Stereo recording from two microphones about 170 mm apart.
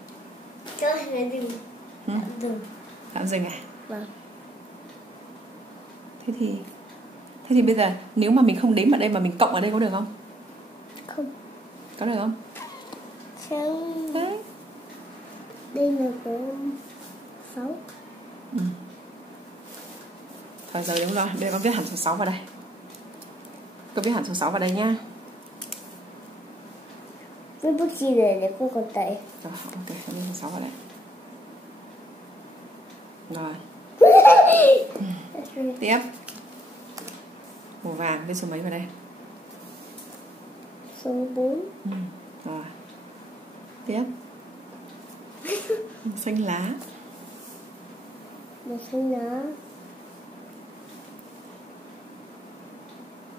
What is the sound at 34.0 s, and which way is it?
Laughter, 15° left (ahead or behind).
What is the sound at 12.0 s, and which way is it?
A woman's voice, 35° right (ahead or behind).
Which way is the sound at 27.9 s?
15° left (ahead or behind).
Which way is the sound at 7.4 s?
35° right (ahead or behind).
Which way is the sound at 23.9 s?
30° right (ahead or behind).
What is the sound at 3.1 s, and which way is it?
A woman's voice, 40° right (ahead or behind).